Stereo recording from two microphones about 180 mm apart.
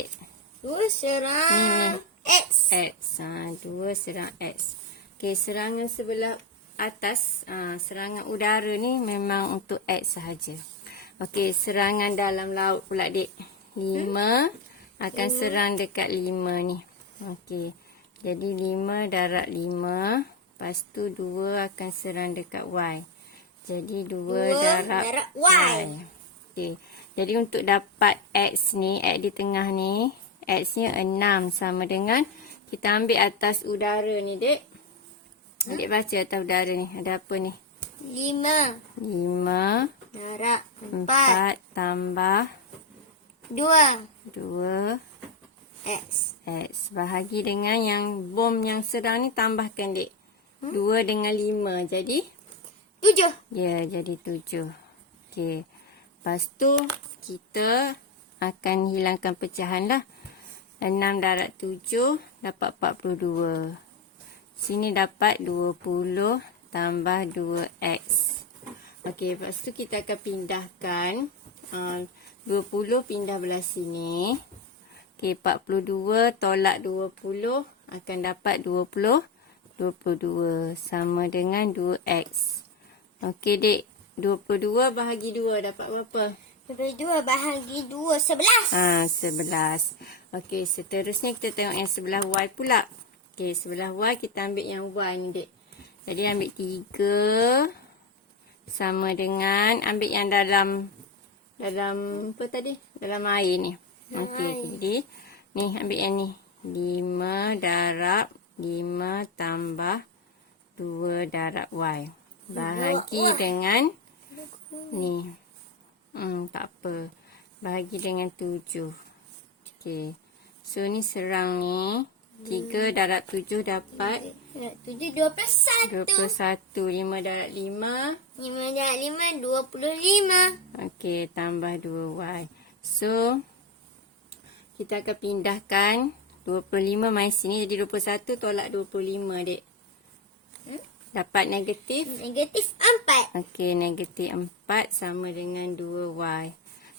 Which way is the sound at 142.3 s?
40° left (ahead or behind).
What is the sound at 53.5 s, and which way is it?
Speech, 60° left (ahead or behind).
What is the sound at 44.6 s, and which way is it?
Speech, 60° left (ahead or behind).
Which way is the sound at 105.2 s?
60° left (ahead or behind).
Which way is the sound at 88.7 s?
60° left (ahead or behind).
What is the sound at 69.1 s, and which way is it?
Speech, 60° left (ahead or behind).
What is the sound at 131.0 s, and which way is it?
Speech, 60° left (ahead or behind).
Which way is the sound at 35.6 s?
55° left (ahead or behind).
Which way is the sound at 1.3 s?
40° left (ahead or behind).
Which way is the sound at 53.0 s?
40° left (ahead or behind).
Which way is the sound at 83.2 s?
60° left (ahead or behind).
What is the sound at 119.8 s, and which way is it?
Speech, 60° left (ahead or behind).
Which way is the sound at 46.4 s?
60° left (ahead or behind).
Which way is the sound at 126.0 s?
55° left (ahead or behind).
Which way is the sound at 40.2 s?
40° left (ahead or behind).